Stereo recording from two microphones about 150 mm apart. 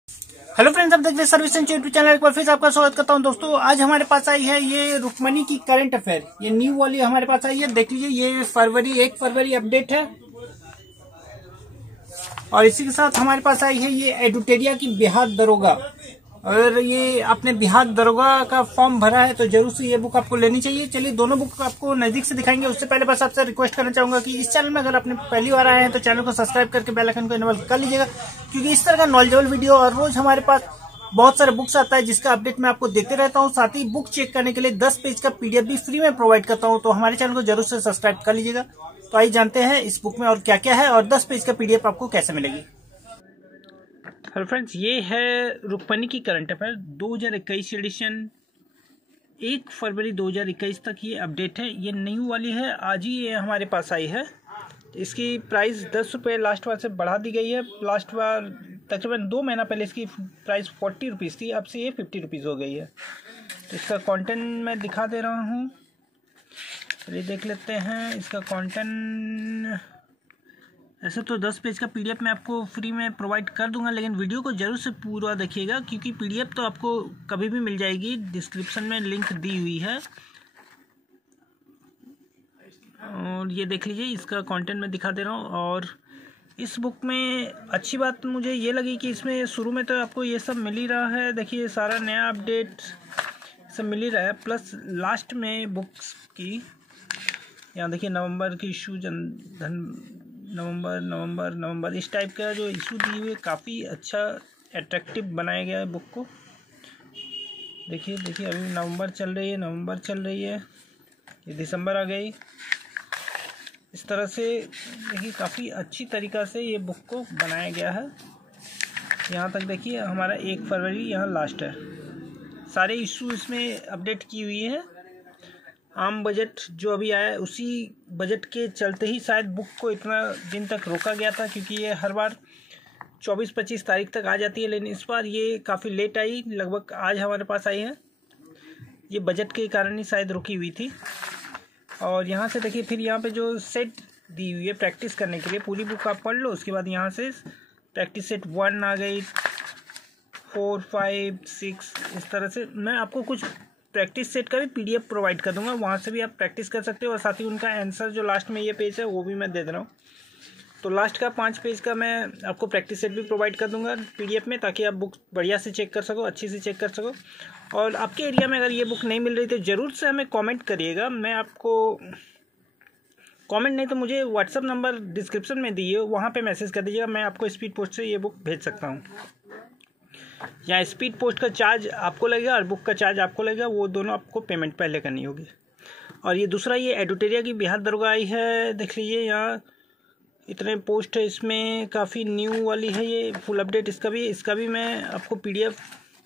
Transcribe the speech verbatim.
Hello friends, आप देख रहे हैं सर्विसेज यूट्यूब चैनल। एक बार फिर आपका स्वागत करता हूं। दोस्तों, आज हमारे पास आई है ये रुक्मणी की करंट अफेयर, ये न्यू वाली हमारे पास आई है। देख लीजिए, ये फरवरी एक फरवरी अपडेट है। और इसी के साथ हमारे पास आई है ये एडुटेरिया की बिहार दरोगा। और ये आपने बिहार दरोगा का फॉर्म भरा है तो जरूर से ये बुक आपको लेनी चाहिए। चलिए, दोनों बुक आपको नजदीक से दिखाएंगे। उससे पहले बस आपसे रिक्वेस्ट करना चाहूंगा कि इस चैनल में अगर आपने पहली बार आए हैं तो चैनल को सब्सक्राइब करके बेल आइकन को इनेबल कर लीजिएगा, क्योंकि इस तरह का नॉलेजेबल वीडियो और रोज हमारे पास बहुत सारे बुक्स आता है जिसका अपडेट मैं आपको देते रहता हूँ। साथ ही बुक चेक करने के लिए दस पेज का पीडीएफ भी फ्री में प्रोवाइड करता हूँ, तो हमारे चैनल को जरूर से सब्सक्राइब कर लीजिएगा। तो आइए जानते हैं इस बुक में और क्या क्या है और दस पेज का पीडीएफ आपको कैसे मिलेगी। हेलो फ्रेंड्स, ये है रुक्मणी की करंट अफेयर दो हज़ार इक्कीस एडिशन, एक फरवरी दो हज़ार इक्कीस तक ये अपडेट है। ये न्यू वाली है, आज ही ये हमारे पास आई है। इसकी प्राइस दस रुपये लास्ट बार से बढ़ा दी गई है। लास्ट बार तकरीबन दो महीना पहले इसकी प्राइस फोर्टी रुपीज़ थी, अब से ये फिफ्टी रुपीज़ हो गई है। तो इसका कंटेंट मैं दिखा दे रहा हूँ, चलिए देख लेते हैं इसका कंटेंट। ऐसे तो दस पेज का पीडीएफ मैं आपको फ्री में प्रोवाइड कर दूंगा, लेकिन वीडियो को जरूर से पूरा देखिएगा, क्योंकि पीडीएफ तो आपको कभी भी मिल जाएगी। डिस्क्रिप्शन में लिंक दी हुई है। और ये देख लीजिए, इसका कंटेंट मैं दिखा दे रहा हूँ। और इस बुक में अच्छी बात मुझे ये लगी कि इसमें शुरू में तो आपको ये सब मिल ही रहा है। देखिए, सारा नया अपडेट सब मिल ही रहा है, प्लस लास्ट में बुक्स की यहाँ देखिए नवंबर की इशू, जनधन नवंबर नवंबर नवंबर इस टाइप का जो इशू दिए हुए, काफ़ी अच्छा अट्रैक्टिव बनाया गया है बुक को। देखिए देखिए अभी नवंबर चल रही है, नवंबर चल रही है, ये दिसंबर आ गई। इस तरह से देखिए काफ़ी अच्छी तरीक़ा से ये बुक को बनाया गया है। यहाँ तक देखिए हमारा एक फरवरी यहाँ लास्ट है। सारे इशू इसमें अपडेट की हुई है। आम बजट जो अभी आया है उसी बजट के चलते ही शायद बुक को इतना दिन तक रोका गया था, क्योंकि ये हर बार चौबीस पच्चीस तारीख तक आ जाती है, लेकिन इस बार ये काफ़ी लेट आई, लगभग आज हमारे पास आई है। ये बजट के कारण ही शायद रुकी हुई थी। और यहाँ से देखिए, फिर यहाँ पे जो सेट दी हुई है प्रैक्टिस करने के लिए, पूरी बुक आप पढ़ लो, उसके बाद यहाँ से प्रैक्टिस सेट वन आ गई, फोर फाइव सिक्स, इस तरह से मैं आपको कुछ प्रैक्टिस सेट का भी पीडीएफ प्रोवाइड कर दूंगा, वहाँ से भी आप प्रैक्टिस कर सकते हो। और साथ ही उनका आंसर जो लास्ट में ये पेज है वो भी मैं दे दे रहा हूँ। तो लास्ट का पाँच पेज का मैं आपको प्रैक्टिस सेट भी प्रोवाइड कर दूंगा पीडीएफ में, ताकि आप बुक बढ़िया से चेक कर सको, अच्छी से चेक कर सको। और आपके एरिया में अगर ये बुक नहीं मिल रही तो ज़रूर से हमें कॉमेंट करिएगा। मैं आपको कॉमेंट नहीं तो मुझे व्हाट्सअप नंबर डिस्क्रिप्शन में दिए, वहाँ पर मैसेज कर दीजिएगा, मैं आपको स्पीड पोस्ट से ये बुक भेज सकता हूँ। यहाँ स्पीड पोस्ट का चार्ज आपको लगेगा और बुक का चार्ज आपको लगेगा, वो दोनों आपको पेमेंट पहले करनी होगी। और ये दूसरा, ये एडुटेरिया की बिहार दरोगा आई है। देख लीजिए, यहाँ इतने पोस्ट है इसमें, काफ़ी न्यू वाली है ये, फुल अपडेट इसका भी इसका भी मैं आपको पीडीएफ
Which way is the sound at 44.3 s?
5° right (ahead or behind).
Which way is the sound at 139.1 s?
Centre (ahead or behind).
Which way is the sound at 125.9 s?
Centre (ahead or behind).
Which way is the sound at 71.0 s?
Centre (ahead or behind).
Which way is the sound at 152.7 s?
10° right (ahead or behind).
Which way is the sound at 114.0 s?
5° right (ahead or behind).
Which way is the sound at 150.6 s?
5° right (ahead or behind).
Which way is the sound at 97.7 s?
Centre (ahead or behind).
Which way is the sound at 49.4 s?
Centre (ahead or behind).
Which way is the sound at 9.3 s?
40° right (ahead or behind).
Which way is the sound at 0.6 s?
15° right (ahead or behind).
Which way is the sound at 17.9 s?
10° right (ahead or behind).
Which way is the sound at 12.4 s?
20° right (ahead or behind).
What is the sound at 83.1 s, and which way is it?
Speech, centre (ahead or behind).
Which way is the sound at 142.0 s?
10° right (ahead or behind).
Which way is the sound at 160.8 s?
10° right (ahead or behind).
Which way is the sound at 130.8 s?
5° right (ahead or behind).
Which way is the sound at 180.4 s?
5° right (ahead or behind).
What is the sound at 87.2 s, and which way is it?
Speech, centre (ahead or behind).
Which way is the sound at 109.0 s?
Centre (ahead or behind).